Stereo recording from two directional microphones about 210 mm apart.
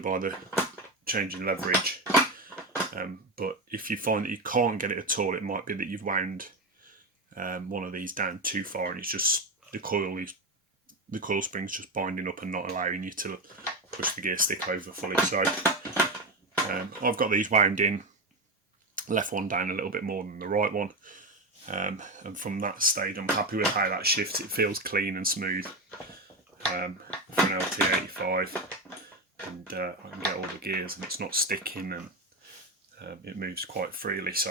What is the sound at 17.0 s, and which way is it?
Speech, 40° right (ahead or behind).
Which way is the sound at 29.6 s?
45° right (ahead or behind).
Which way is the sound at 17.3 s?
40° right (ahead or behind).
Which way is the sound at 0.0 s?
40° right (ahead or behind).